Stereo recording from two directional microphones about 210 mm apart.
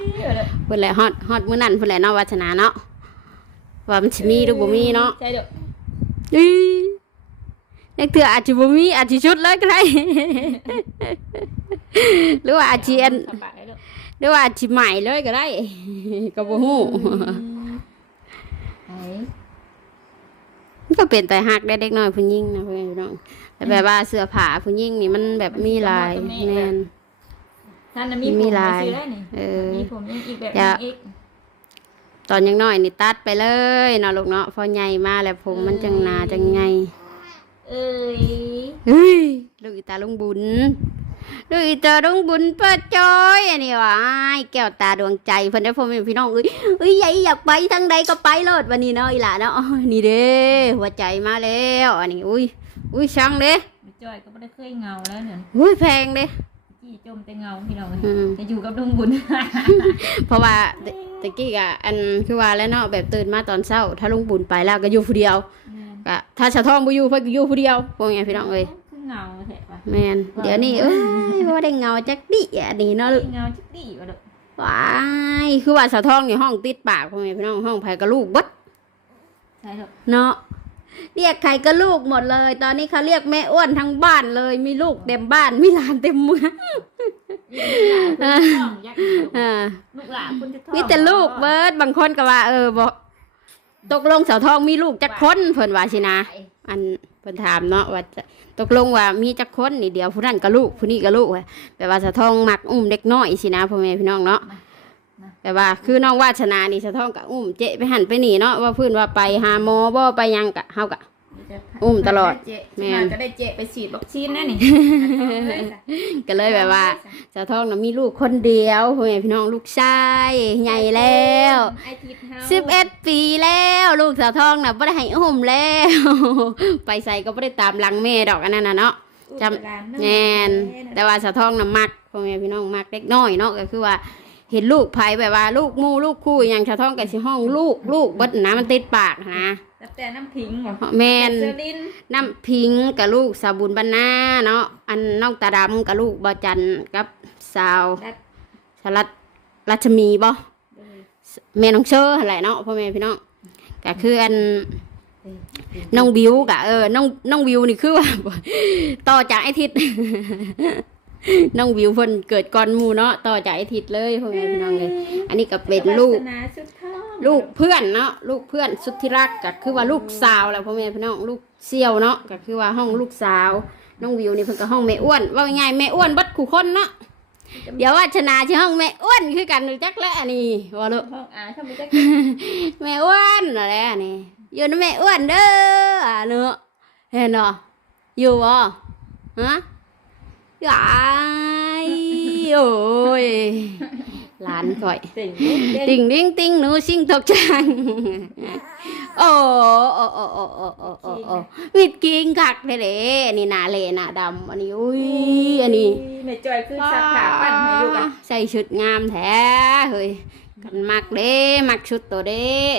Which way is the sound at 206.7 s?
30° right (ahead or behind).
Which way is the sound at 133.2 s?
50° right (ahead or behind).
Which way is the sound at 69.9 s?
60° right (ahead or behind).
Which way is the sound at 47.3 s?
60° right (ahead or behind).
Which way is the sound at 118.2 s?
15° right (ahead or behind).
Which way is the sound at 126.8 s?
30° right (ahead or behind).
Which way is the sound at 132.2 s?
30° right (ahead or behind).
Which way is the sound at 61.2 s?
30° right (ahead or behind).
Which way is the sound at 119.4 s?
45° right (ahead or behind).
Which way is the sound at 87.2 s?
35° right (ahead or behind).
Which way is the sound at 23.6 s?
55° right (ahead or behind).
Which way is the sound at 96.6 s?
35° right (ahead or behind).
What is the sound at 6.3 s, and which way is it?
Speech, 40° right (ahead or behind).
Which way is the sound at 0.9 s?
50° right (ahead or behind).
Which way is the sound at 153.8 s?
50° right (ahead or behind).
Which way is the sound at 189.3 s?
40° right (ahead or behind).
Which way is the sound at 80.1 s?
60° right (ahead or behind).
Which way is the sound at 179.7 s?
25° right (ahead or behind).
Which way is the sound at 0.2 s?
25° right (ahead or behind).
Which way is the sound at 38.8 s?
60° right (ahead or behind).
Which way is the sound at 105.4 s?
60° right (ahead or behind).